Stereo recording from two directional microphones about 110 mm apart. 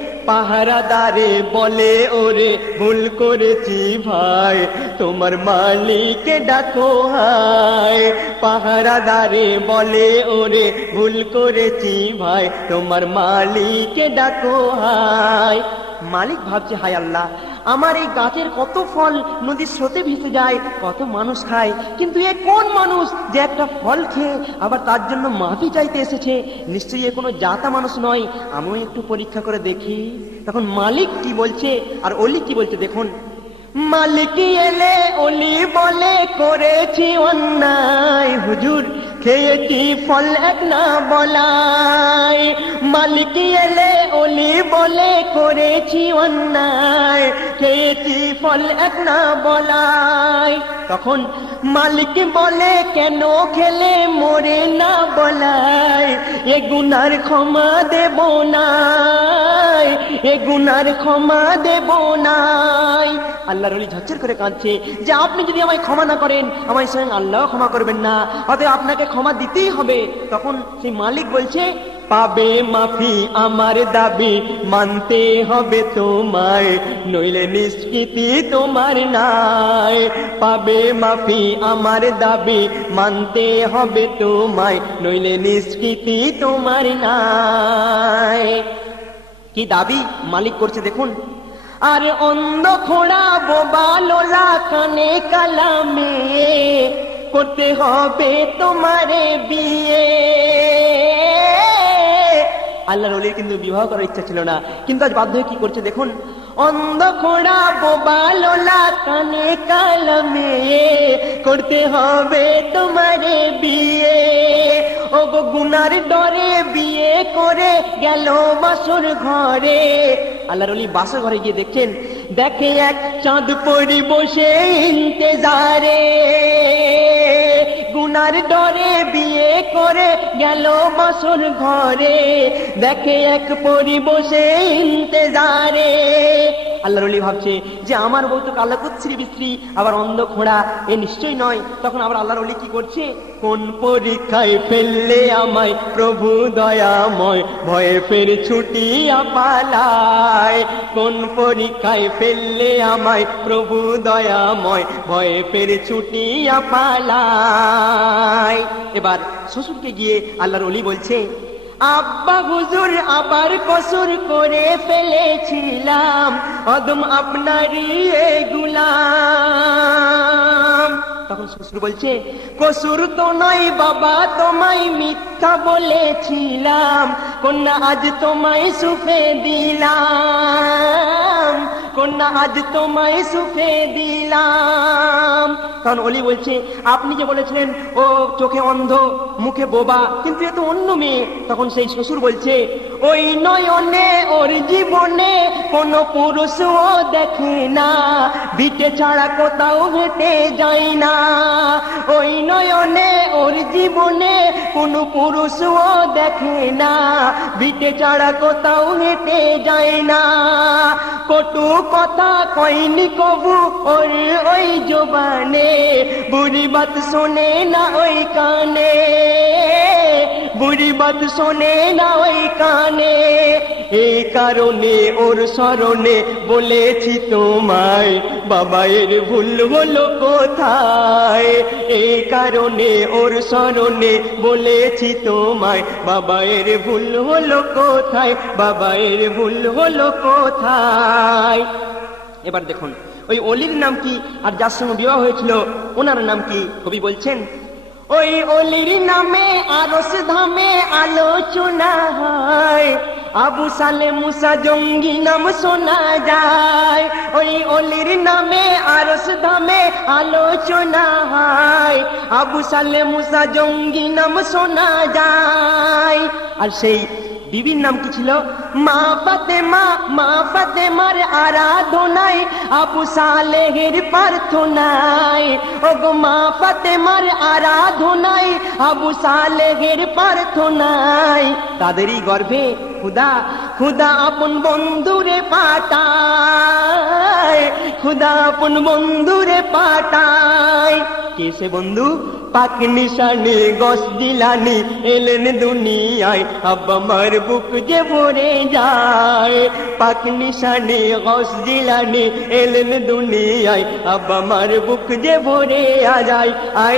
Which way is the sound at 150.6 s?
50° right (ahead or behind).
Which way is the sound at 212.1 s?
50° right (ahead or behind).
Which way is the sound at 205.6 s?
30° right (ahead or behind).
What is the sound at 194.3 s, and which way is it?
Music, 50° right (ahead or behind).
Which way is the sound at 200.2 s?
25° right (ahead or behind).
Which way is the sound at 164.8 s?
50° right (ahead or behind).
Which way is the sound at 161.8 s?
30° right (ahead or behind).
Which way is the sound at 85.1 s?
55° right (ahead or behind).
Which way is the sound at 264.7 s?
45° right (ahead or behind).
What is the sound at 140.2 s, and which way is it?
Music, 45° right (ahead or behind).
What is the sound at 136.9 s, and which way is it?
A woman's voice, 25° right (ahead or behind).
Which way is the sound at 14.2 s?
30° right (ahead or behind).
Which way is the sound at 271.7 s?
45° right (ahead or behind).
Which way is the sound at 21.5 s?
25° right (ahead or behind).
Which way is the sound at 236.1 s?
45° right (ahead or behind).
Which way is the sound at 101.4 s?
30° right (ahead or behind).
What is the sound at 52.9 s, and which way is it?
Music, 55° right (ahead or behind).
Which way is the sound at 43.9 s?
45° right (ahead or behind).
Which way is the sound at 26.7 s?
30° right (ahead or behind).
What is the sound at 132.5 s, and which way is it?
A man's voice, 40° right (ahead or behind).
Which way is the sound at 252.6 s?
25° right (ahead or behind).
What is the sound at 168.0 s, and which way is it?
A man's voice, 30° right (ahead or behind).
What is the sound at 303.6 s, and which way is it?
Music, 40° right (ahead or behind).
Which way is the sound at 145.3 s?
50° right (ahead or behind).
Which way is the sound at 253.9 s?
45° right (ahead or behind).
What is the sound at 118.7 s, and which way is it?
Music, 50° right (ahead or behind).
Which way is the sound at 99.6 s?
35° right (ahead or behind).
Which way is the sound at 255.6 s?
45° right (ahead or behind).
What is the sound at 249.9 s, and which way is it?
Music, 25° right (ahead or behind).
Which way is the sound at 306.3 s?
40° right (ahead or behind).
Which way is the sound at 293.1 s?
50° right (ahead or behind).